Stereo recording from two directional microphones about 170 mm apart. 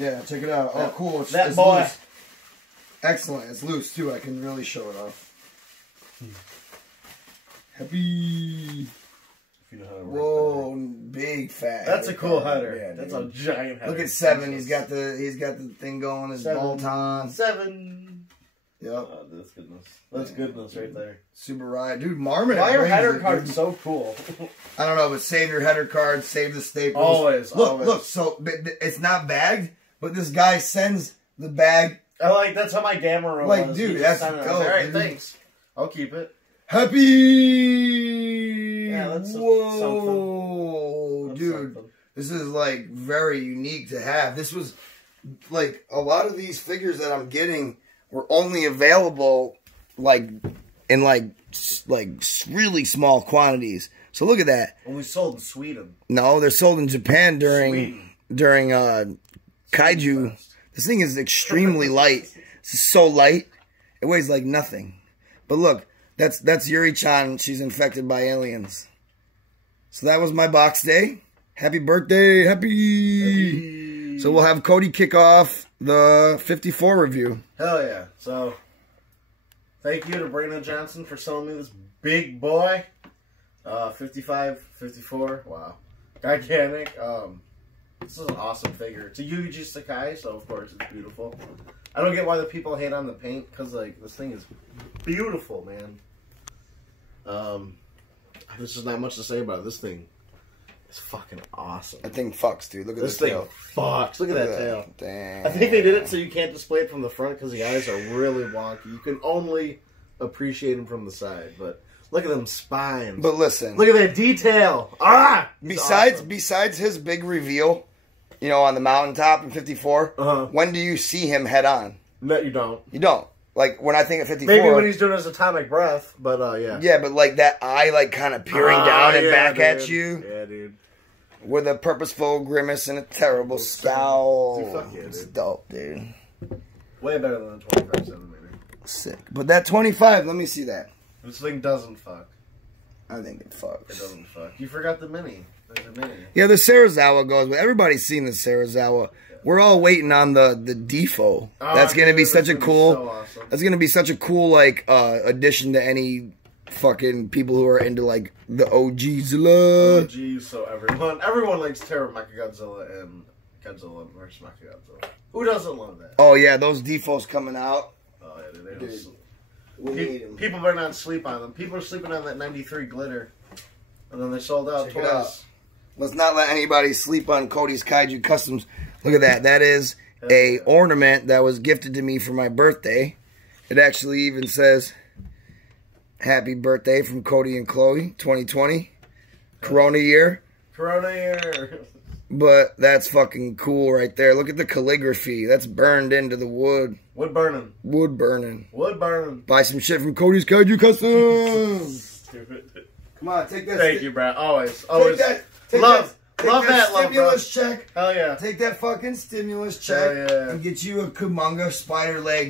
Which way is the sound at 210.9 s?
15° left (ahead or behind).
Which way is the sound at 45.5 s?
15° left (ahead or behind).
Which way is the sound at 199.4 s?
65° right (ahead or behind).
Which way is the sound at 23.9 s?
15° right (ahead or behind).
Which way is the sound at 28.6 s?
10° left (ahead or behind).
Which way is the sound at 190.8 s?
5° right (ahead or behind).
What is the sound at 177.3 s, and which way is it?
Speech, 40° right (ahead or behind).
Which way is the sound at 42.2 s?
Centre (ahead or behind).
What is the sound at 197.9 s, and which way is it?
Speech, 65° right (ahead or behind).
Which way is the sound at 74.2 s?
90° right.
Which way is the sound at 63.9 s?
60° right (ahead or behind).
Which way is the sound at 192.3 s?
65° right (ahead or behind).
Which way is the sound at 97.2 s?
25° right (ahead or behind).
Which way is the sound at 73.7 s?
90° right.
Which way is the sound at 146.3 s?
90° right.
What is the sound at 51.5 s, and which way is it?
Speech, 35° right (ahead or behind).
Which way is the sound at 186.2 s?
65° right (ahead or behind).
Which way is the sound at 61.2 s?
45° right (ahead or behind).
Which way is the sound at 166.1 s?
90° right.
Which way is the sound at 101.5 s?
15° right (ahead or behind).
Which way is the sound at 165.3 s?
5° right (ahead or behind).